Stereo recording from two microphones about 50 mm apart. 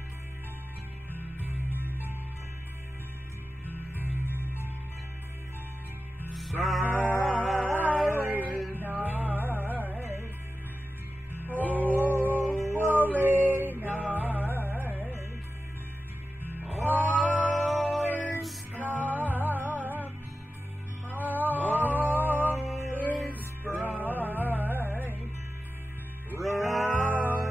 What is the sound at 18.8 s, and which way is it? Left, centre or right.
Music, right.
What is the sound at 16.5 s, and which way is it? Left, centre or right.
Music, right.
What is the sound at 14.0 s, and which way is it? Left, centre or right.
Music, right.